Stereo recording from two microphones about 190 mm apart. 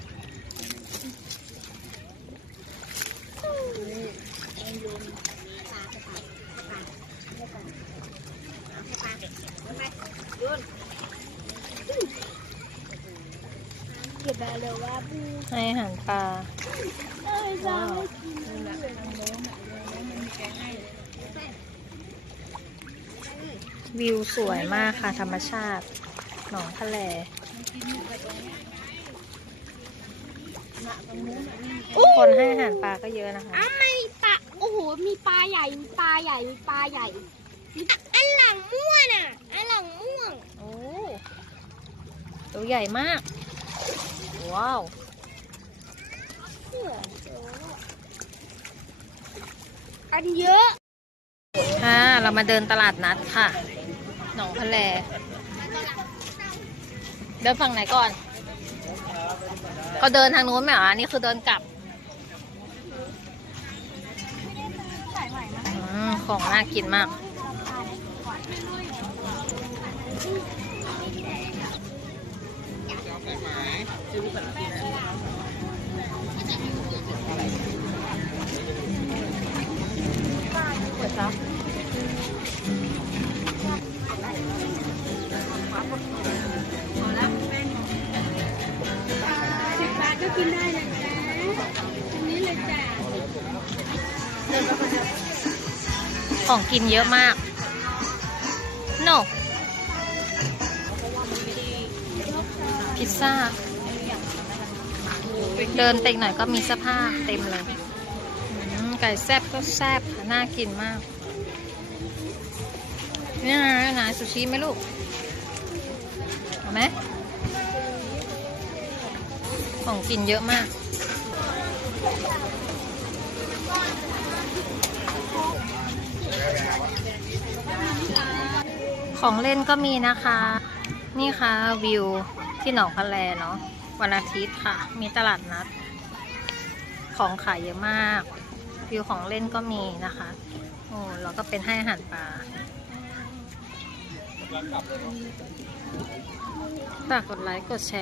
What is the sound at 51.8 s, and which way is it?
Speech, 10° right (ahead or behind).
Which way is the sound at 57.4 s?
20° right (ahead or behind).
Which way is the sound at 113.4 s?
Centre (ahead or behind).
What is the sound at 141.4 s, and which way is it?
A woman's voice, centre (ahead or behind).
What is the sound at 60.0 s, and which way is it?
Speech, 20° right (ahead or behind).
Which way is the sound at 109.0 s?
5° right (ahead or behind).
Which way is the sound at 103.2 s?
10° right (ahead or behind).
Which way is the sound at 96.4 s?
5° right (ahead or behind).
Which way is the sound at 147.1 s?
Centre (ahead or behind).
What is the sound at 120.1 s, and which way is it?
A woman's voice, centre (ahead or behind).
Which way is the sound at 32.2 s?
Centre (ahead or behind).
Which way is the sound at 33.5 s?
60° right (ahead or behind).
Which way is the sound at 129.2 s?
5° right (ahead or behind).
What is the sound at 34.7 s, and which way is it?
Speech, 25° right (ahead or behind).